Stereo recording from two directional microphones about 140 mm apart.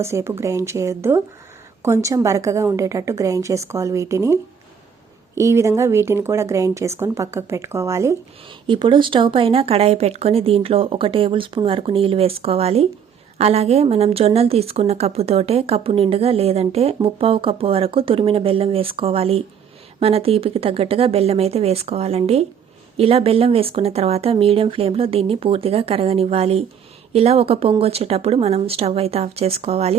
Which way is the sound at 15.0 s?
45° right (ahead or behind).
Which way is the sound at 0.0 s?
20° right (ahead or behind).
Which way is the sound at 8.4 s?
35° right (ahead or behind).